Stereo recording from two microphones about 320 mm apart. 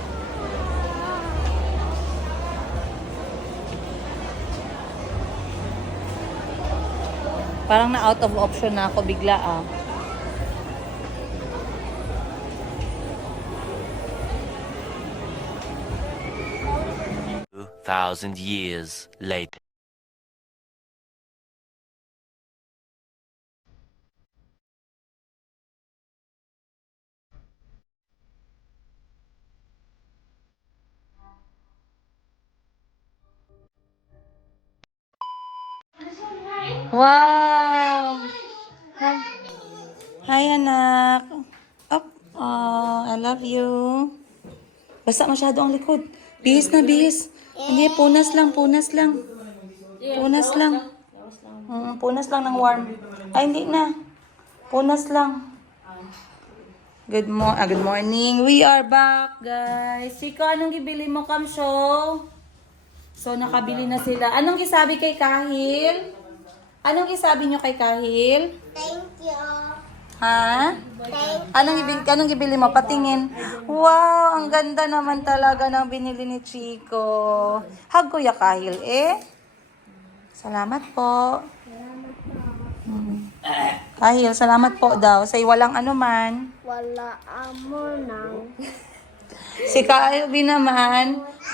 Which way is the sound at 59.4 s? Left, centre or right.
Centre.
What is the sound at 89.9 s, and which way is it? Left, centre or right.
Speech, centre.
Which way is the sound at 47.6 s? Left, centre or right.
Centre.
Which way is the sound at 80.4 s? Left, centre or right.
Centre.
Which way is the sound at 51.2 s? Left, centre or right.
Centre.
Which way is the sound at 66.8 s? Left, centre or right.
Centre.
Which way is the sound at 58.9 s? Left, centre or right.
Left.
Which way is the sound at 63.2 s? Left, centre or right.
Centre.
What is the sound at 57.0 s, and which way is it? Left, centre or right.
A woman's voice, centre.